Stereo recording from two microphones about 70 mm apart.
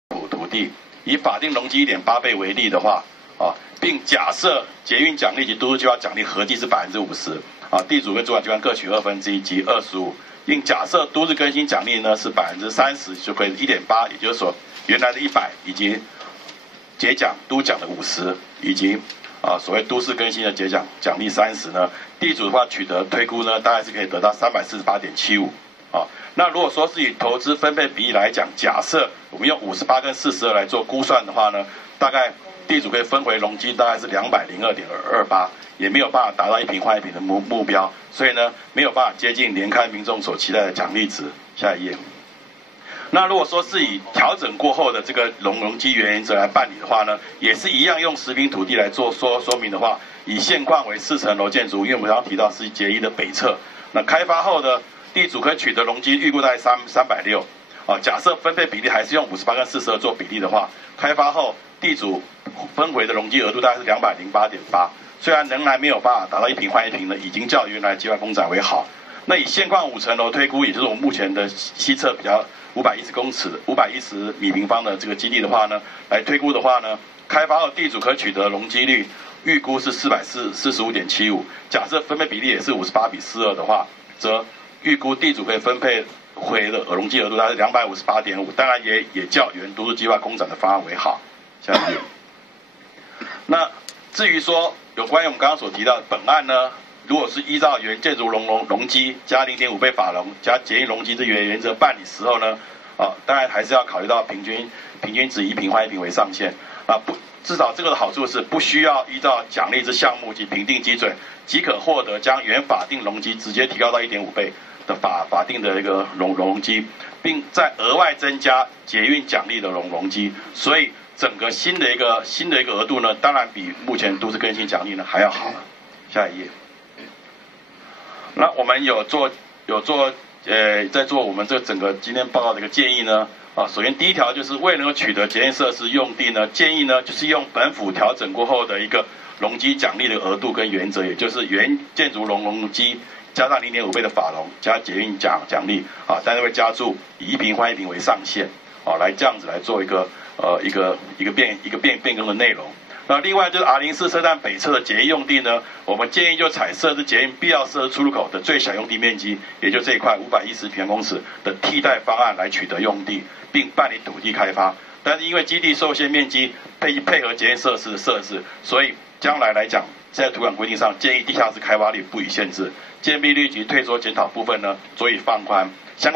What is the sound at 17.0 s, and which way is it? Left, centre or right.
Speech, centre.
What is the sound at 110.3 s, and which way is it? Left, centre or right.
A man's voice, centre.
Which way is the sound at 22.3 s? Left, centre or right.
Centre.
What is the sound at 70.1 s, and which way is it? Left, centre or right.
Speech, right.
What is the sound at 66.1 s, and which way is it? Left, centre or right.
Speech, centre.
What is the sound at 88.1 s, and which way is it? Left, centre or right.
A man's voice, centre.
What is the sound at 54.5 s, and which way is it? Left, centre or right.
A man's voice, right.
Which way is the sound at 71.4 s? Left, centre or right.
Centre.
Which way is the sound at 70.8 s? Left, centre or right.
Right.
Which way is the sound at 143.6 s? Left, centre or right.
Right.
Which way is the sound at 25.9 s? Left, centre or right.
Right.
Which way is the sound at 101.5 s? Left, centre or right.
Centre.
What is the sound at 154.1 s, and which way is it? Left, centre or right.
Speech, centre.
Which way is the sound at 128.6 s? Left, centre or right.
Centre.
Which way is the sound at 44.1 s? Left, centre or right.
Centre.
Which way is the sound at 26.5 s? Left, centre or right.
Centre.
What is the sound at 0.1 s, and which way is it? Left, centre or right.
A man's voice, centre.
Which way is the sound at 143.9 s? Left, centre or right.
Centre.